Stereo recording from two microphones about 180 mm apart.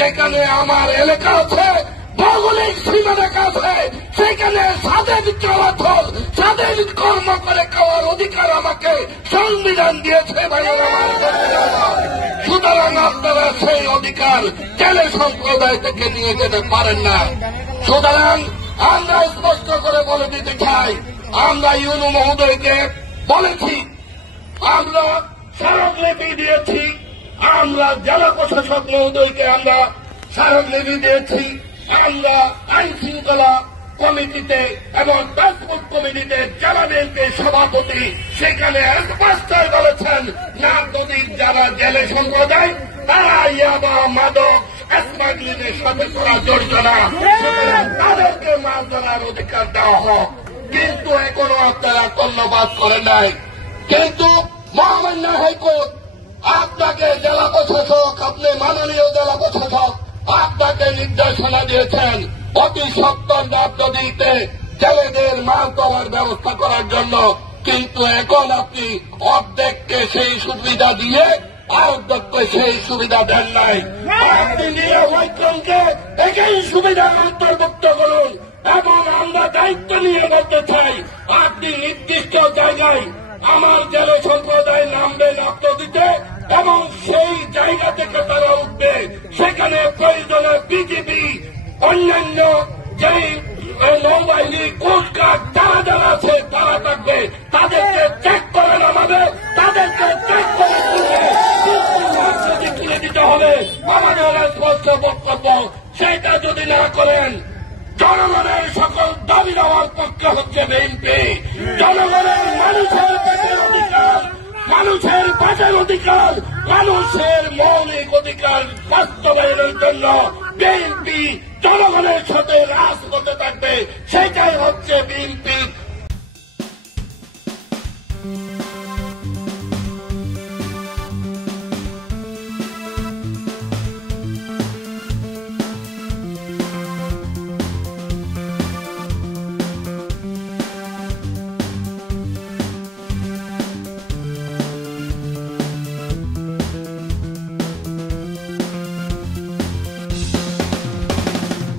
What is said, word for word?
এখানে আমার এলাকা আছে, ভৌগোলিক সীমারেখা আছে, সেখানে স্বাধীন চলাচল স্বাধীন কর্ম করে খাওয়ার অধিকার আমাকে সংবিধান দিয়েছে ভাইয়ের আমার। সুতরাং আপনারা সেই অধিকার জেলে সম্প্রদায় থেকে নিয়ে যেতে পারেন না। সুতরাং আমরা স্পষ্ট করে বলে দিতে চাই, আমরা ইউনু মহোদয়কে বলেছি, আমরা স্মারকলিপি দিয়েছি, আমরা জেলা প্রশাসক মহোদয়কে আমরা স্মারকলিপি দিয়েছি, আমরা আইন শৃঙ্খলা কমিটিতে এবং ট্রান্সপোর্ট কমিটিতে জেলা বিএনপির সভাপতি সেখানে স্পষ্ট বলেছেন, নাগরিক যারা জেলে সম্প্রদায় তারা ইয়াবা মাদক স্মাগলিংয়ের সাথে করা জড়িত না, তাদেরকে মাল ধরার অধিকার দেওয়া হোক। কিন্তু এখনো আপনারা কর্ণপাত করেন নাই। কিন্তু মহামান্য হাইকোর্ট আপনাকে জেলা প্রশাসক, আপনি মাননীয় জেলা প্রশাসক আপনাকে নির্দেশনা দিয়েছেন অতি সত্তর নদীতে জেলেদের মাছ ধরার ব্যবস্থা করার জন্য। কিন্তু এখন আপনি অর্ধেককে সেই সুবিধা দিয়ে আরেককে সেই সুবিধা দেন নাই। আপনি নিয়ে ওয়াইক্রমকে একই সুবিধার অন্তর্ভুক্ত করুন এবং আমরা দায়িত্ব নিয়ে বলতে চাই, আপনি নির্দিষ্ট জায়গায় আমার জেলে সম্প্রদায় নামবে নাপ্ত দিতে এবং সেই জায়গা থেকে তারা উঠবে, সেখানে প্রয়োজনে বিজেপি অন্যান্য যেই নৌবাহিনী কোস্টগার্ড যারা যারা আছে তারা থাকবে, তাদেরকে চেক করে নামাবে, তাদেরকে চেক করে তুলে দিতে হবে। আমাদের স্পষ্ট বক্তব্য, সেটা যদি না করেন জনগণের সকল দাবি দেওয়ার পক্ষে হচ্ছে বিএনপি। জনগণের মানুষের পেটের অধিকার, মানুষের বাঁচার অধিকার, মানুষের মৌলিক অধিকার বাস্তবায়নের জন্য বিএনপি জনগণের সাথে রাজপথে থাকবে, সেটাই হচ্ছে বিএনপি।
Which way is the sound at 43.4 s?
45° right (ahead or behind).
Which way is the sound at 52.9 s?
30° right (ahead or behind).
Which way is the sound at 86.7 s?
45° right (ahead or behind).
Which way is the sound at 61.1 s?
30° right (ahead or behind).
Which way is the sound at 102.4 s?
45° right (ahead or behind).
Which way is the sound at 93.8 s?
45° right (ahead or behind).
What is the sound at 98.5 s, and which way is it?
Music, 45° right (ahead or behind).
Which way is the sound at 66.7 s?
30° right (ahead or behind).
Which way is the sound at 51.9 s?
40° right (ahead or behind).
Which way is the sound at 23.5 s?
30° right (ahead or behind).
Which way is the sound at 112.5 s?
45° right (ahead or behind).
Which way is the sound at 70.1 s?
30° right (ahead or behind).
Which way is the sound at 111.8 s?
45° right (ahead or behind).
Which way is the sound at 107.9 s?
40° right (ahead or behind).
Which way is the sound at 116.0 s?
40° right (ahead or behind).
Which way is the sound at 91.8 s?
45° right (ahead or behind).